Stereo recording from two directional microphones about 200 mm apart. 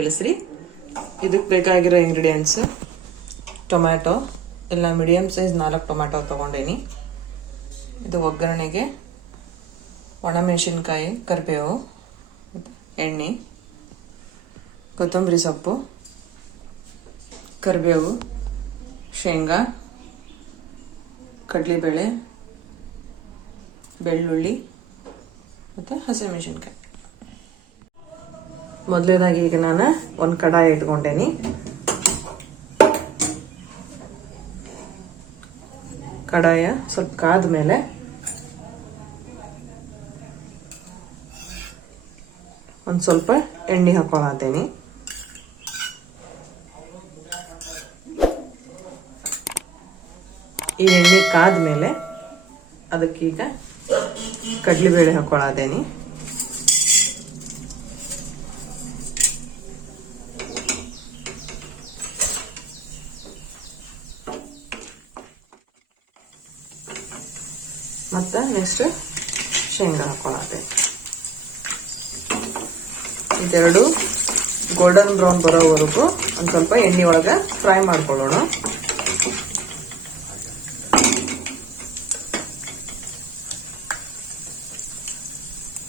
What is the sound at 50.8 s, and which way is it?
Bell, centre (ahead or behind).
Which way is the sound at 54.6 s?
15° right (ahead or behind).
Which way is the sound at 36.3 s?
Centre (ahead or behind).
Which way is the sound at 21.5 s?
25° right (ahead or behind).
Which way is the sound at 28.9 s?
20° right (ahead or behind).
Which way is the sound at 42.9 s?
20° right (ahead or behind).